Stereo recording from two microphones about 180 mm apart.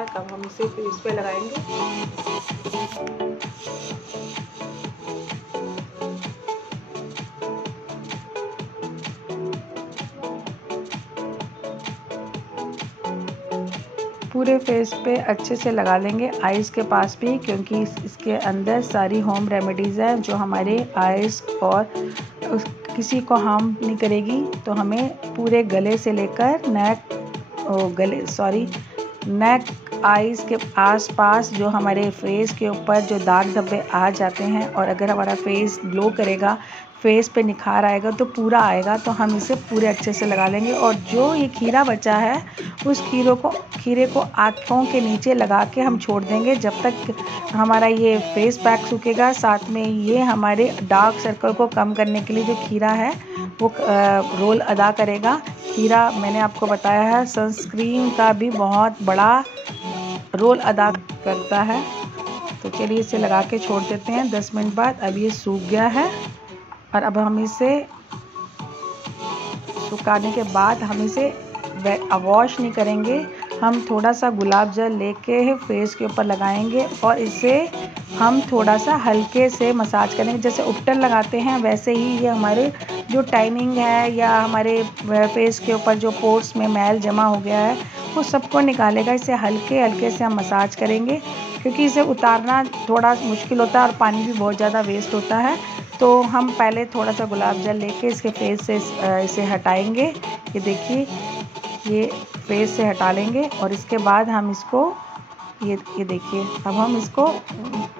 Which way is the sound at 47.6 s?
5° right (ahead or behind).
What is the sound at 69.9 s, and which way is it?
Speech, 15° right (ahead or behind).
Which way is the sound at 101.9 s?
Centre (ahead or behind).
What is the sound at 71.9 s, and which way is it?
Speech, 10° right (ahead or behind).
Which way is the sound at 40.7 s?
25° right (ahead or behind).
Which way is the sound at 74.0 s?
Centre (ahead or behind).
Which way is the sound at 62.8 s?
5° right (ahead or behind).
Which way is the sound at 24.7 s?
Centre (ahead or behind).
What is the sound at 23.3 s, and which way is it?
Speech, 5° right (ahead or behind).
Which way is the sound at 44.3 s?
5° right (ahead or behind).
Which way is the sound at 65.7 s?
10° right (ahead or behind).